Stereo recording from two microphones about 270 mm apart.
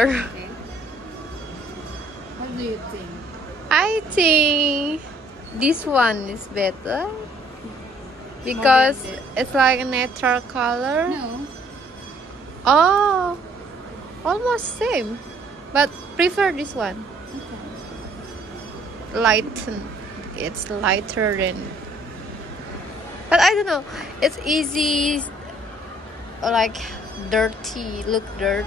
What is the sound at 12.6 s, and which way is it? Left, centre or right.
A woman's voice, centre.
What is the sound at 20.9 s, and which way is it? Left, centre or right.
Speech, right.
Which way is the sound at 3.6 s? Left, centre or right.
Centre.